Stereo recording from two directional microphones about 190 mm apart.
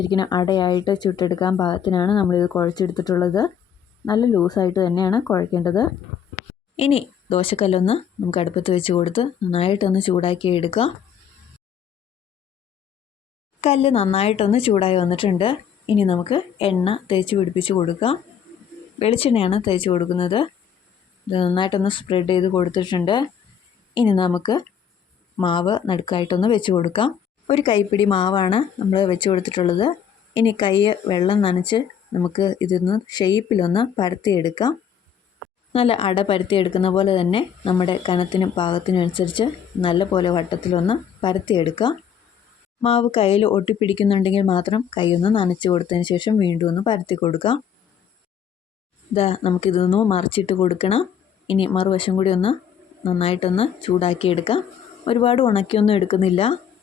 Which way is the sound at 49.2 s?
30° left (ahead or behind).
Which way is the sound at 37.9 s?
25° left (ahead or behind).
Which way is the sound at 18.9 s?
30° left (ahead or behind).